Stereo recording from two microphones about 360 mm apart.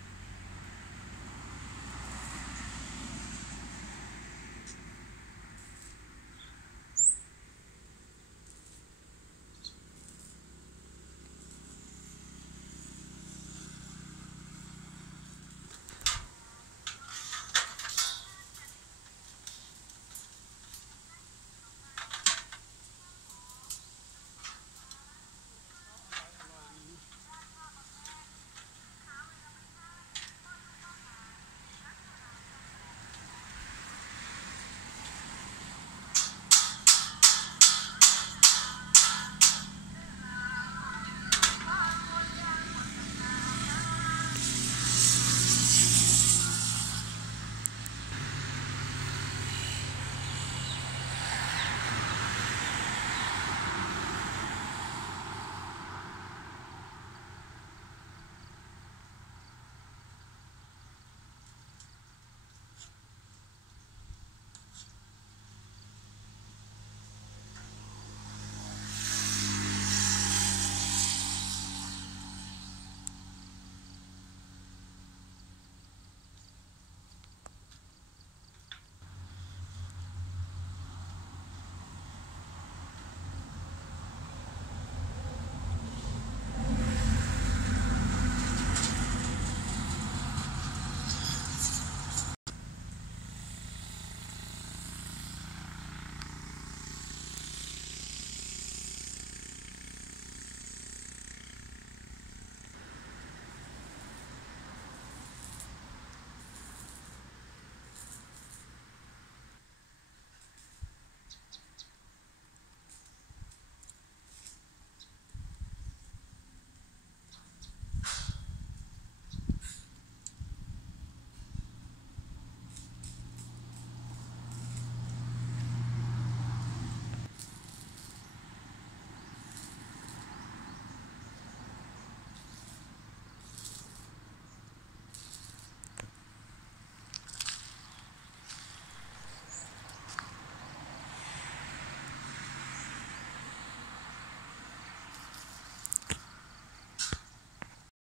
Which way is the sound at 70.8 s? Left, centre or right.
Centre.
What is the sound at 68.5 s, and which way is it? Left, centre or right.
Vehicle, right.